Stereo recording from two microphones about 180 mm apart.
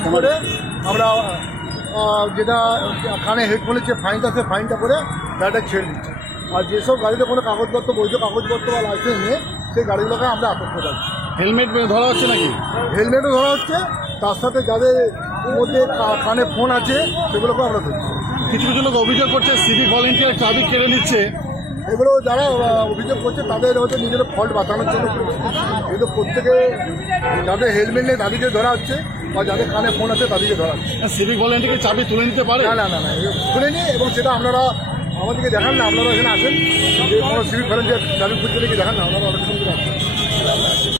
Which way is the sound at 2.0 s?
5° left (ahead or behind).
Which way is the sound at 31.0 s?
35° right (ahead or behind).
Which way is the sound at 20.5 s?
35° right (ahead or behind).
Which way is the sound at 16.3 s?
10° left (ahead or behind).